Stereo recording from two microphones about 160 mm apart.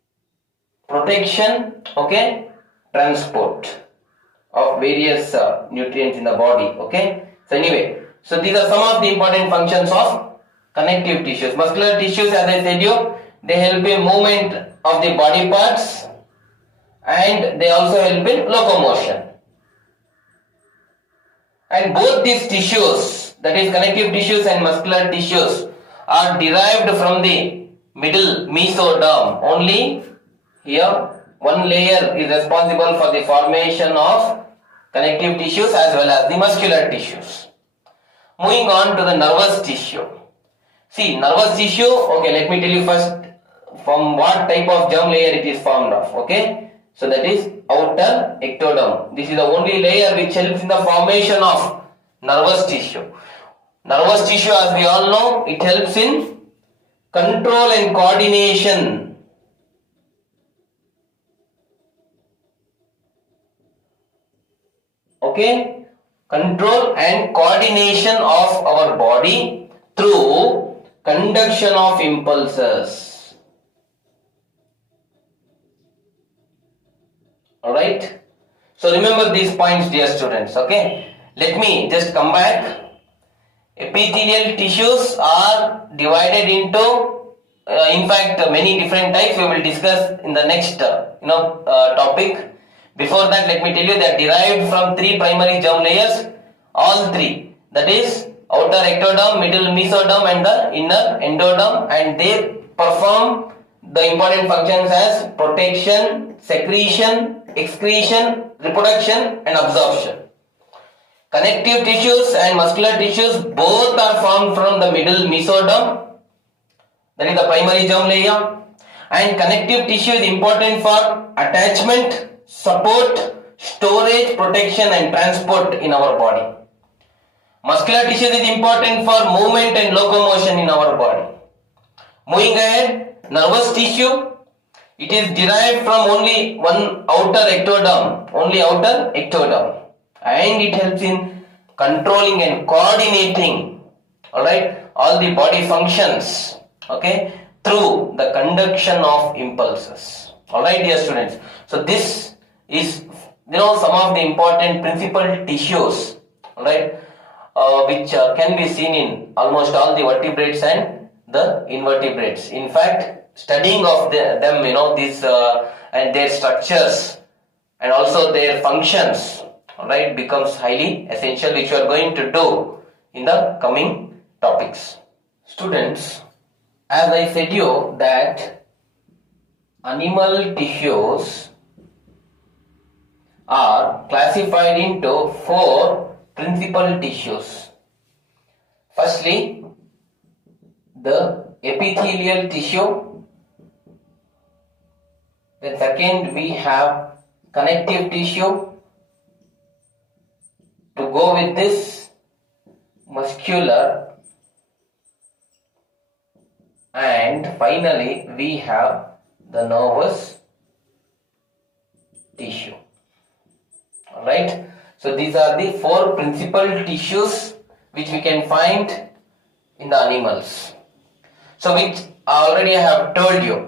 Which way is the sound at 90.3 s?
15° right (ahead or behind).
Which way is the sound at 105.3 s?
20° right (ahead or behind).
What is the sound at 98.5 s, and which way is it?
A man's voice, 20° right (ahead or behind).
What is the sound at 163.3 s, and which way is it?
Speech, 20° right (ahead or behind).